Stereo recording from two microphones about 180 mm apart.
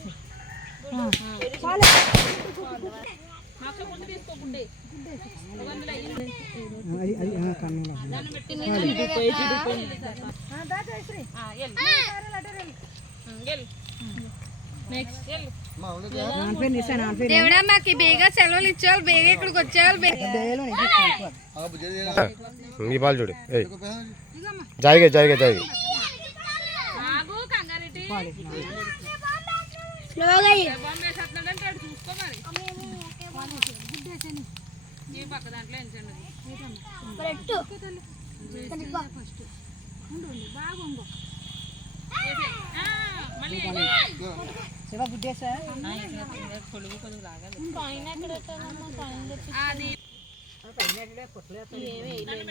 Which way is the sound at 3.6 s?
40° left (ahead or behind).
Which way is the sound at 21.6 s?
20° right (ahead or behind).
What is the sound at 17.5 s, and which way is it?
Speech, 90° right.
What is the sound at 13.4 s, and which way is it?
Speech, 35° left (ahead or behind).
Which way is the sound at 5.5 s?
35° left (ahead or behind).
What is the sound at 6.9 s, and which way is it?
Speech, 50° left (ahead or behind).